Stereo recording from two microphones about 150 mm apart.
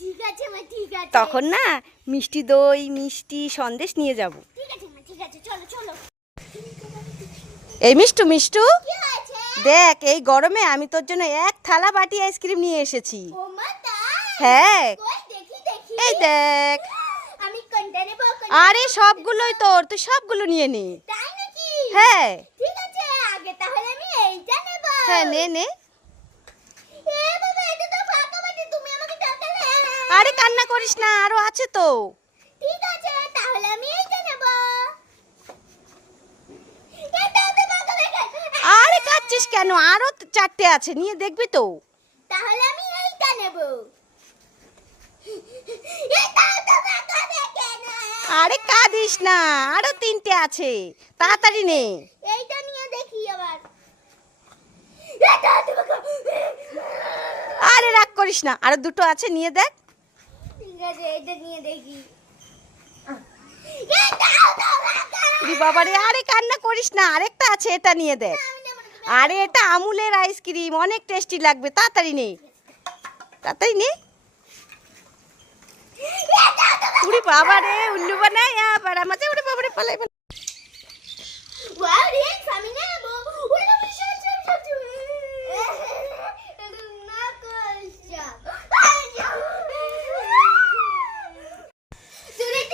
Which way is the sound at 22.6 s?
15° left (ahead or behind).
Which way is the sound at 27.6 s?
20° left (ahead or behind).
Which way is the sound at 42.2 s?
15° left (ahead or behind).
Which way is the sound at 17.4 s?
15° left (ahead or behind).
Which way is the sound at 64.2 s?
15° left (ahead or behind).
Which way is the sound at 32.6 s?
15° left (ahead or behind).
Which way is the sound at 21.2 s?
15° left (ahead or behind).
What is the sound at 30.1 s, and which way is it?
A woman's voice, centre (ahead or behind).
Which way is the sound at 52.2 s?
15° left (ahead or behind).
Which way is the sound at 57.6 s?
5° left (ahead or behind).